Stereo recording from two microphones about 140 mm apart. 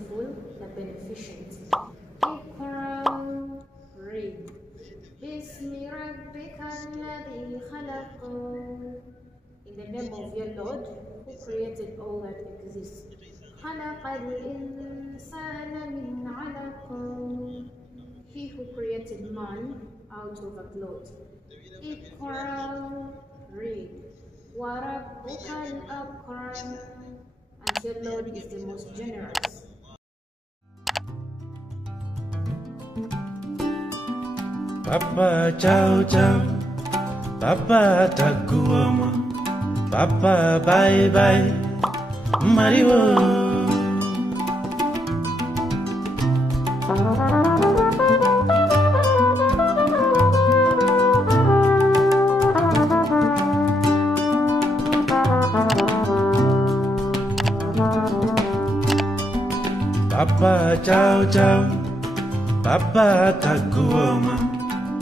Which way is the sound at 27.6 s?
Centre (ahead or behind).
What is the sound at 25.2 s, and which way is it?
Music, 55° right (ahead or behind).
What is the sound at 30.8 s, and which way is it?
Music, centre (ahead or behind).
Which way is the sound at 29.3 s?
Centre (ahead or behind).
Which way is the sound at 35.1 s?
10° left (ahead or behind).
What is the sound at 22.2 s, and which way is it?
Child singing, 5° left (ahead or behind).